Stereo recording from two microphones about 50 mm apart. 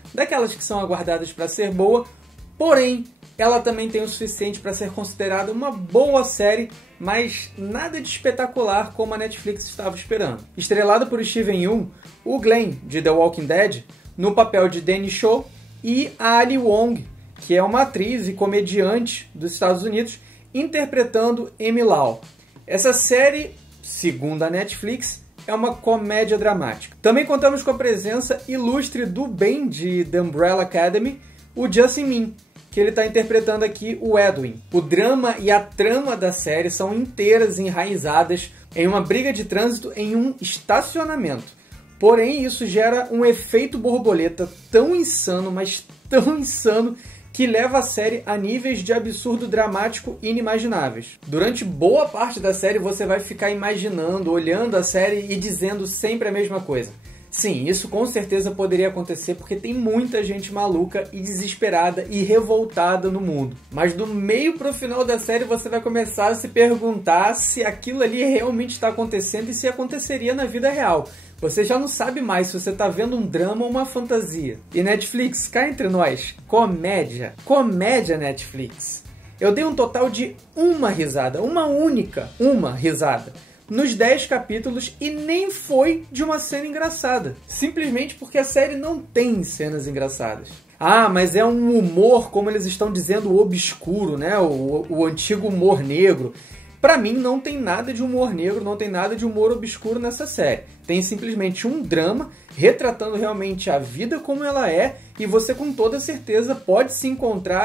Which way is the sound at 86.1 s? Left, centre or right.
Right.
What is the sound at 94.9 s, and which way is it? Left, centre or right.
Speech, right.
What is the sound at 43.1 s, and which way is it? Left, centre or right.
Speech, right.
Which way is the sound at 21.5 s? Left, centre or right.
Right.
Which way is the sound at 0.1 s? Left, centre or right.
Right.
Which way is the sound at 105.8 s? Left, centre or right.
Right.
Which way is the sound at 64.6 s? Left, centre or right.
Right.